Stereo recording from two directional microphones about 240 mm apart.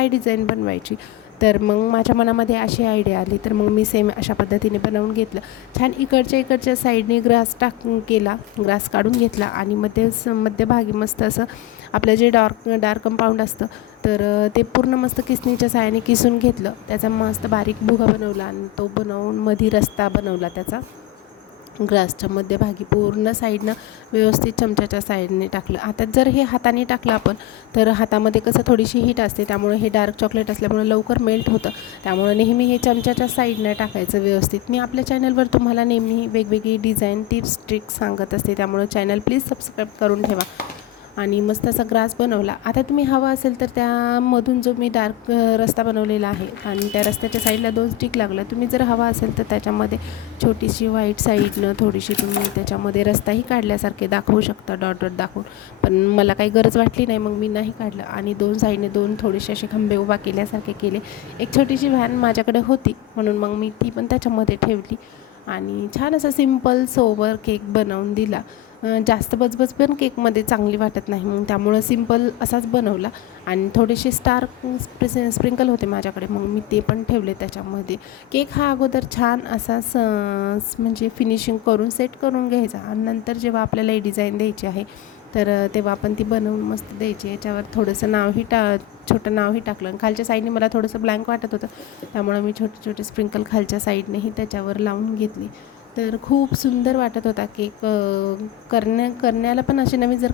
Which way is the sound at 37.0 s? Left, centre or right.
Left.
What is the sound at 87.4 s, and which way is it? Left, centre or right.
A woman's voice, left.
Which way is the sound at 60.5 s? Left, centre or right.
Left.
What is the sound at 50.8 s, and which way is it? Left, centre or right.
A woman's voice, left.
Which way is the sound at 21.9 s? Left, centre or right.
Left.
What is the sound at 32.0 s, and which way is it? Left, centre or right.
A woman's voice, left.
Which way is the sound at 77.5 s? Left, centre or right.
Left.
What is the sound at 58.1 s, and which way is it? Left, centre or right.
A woman's voice, left.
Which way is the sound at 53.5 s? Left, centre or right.
Left.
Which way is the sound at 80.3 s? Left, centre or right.
Left.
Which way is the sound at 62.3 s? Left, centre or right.
Left.